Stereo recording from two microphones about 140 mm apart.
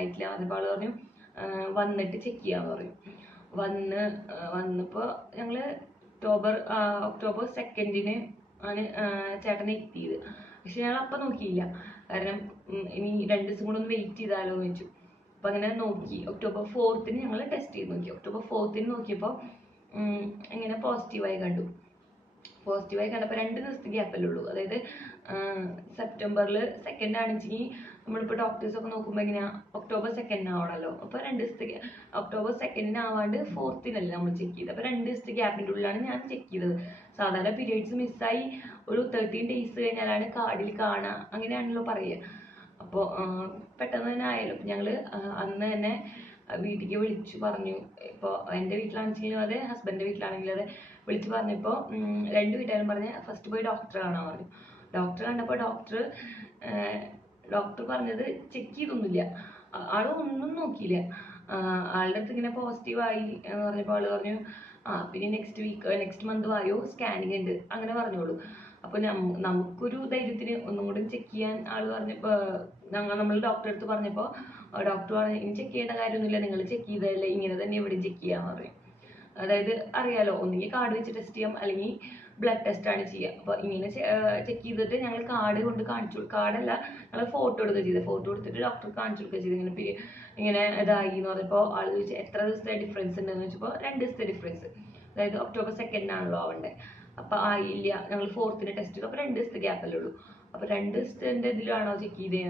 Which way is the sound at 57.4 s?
15° left (ahead or behind).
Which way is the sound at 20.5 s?
15° left (ahead or behind).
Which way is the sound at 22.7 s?
15° left (ahead or behind).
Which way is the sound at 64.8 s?
15° left (ahead or behind).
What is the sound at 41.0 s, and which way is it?
A woman's voice, 15° left (ahead or behind).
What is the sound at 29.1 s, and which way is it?
Speech, 15° left (ahead or behind).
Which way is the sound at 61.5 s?
15° left (ahead or behind).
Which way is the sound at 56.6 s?
15° left (ahead or behind).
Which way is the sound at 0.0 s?
15° left (ahead or behind).